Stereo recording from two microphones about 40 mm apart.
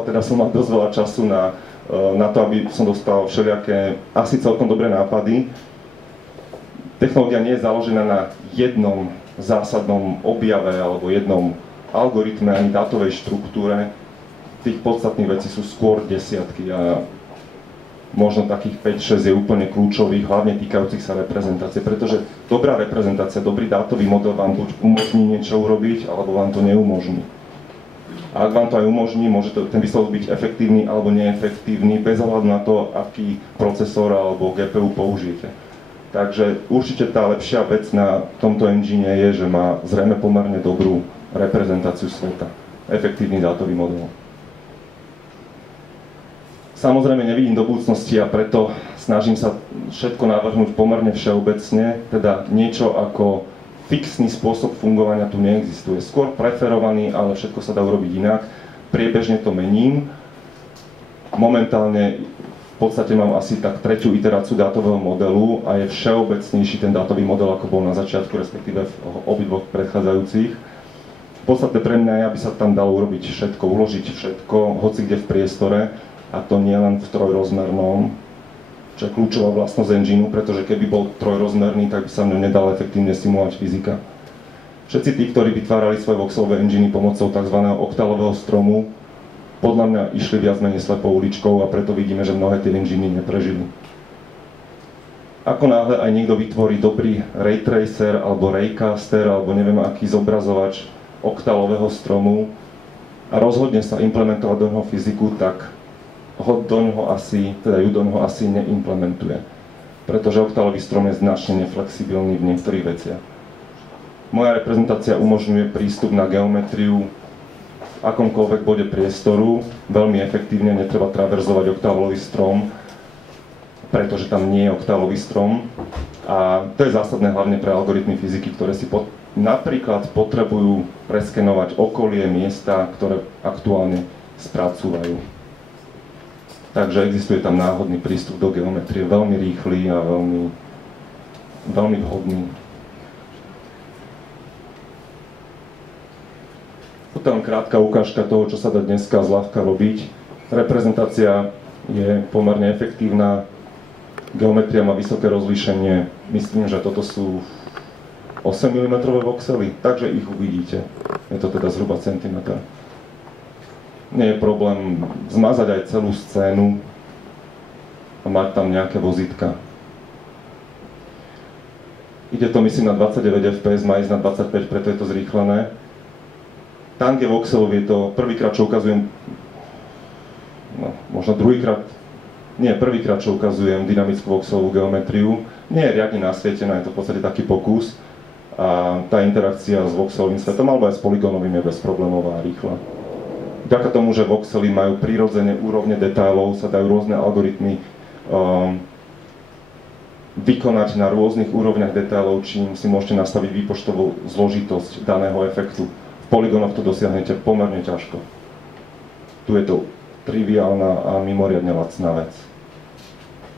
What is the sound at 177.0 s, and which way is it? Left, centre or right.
Speech, centre.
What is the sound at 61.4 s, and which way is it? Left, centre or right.
Speech, centre.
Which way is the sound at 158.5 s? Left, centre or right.
Centre.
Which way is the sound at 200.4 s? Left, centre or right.
Centre.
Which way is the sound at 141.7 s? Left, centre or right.
Centre.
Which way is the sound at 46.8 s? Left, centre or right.
Centre.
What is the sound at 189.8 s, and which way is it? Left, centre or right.
Speech, centre.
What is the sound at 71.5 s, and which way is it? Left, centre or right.
Speech, centre.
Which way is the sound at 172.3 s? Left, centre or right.
Centre.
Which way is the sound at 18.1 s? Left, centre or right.
Centre.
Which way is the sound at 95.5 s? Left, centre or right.
Centre.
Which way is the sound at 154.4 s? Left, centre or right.
Centre.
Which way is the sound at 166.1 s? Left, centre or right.
Centre.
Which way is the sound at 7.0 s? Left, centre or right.
Centre.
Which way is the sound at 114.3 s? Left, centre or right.
Centre.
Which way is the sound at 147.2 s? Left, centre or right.
Centre.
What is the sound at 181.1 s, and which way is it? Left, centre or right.
Speech, centre.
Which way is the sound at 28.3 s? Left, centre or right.
Centre.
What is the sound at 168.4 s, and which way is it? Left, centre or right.
Speech, centre.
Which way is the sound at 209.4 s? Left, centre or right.
Centre.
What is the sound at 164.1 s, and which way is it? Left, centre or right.
Speech, centre.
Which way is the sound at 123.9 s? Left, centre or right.
Centre.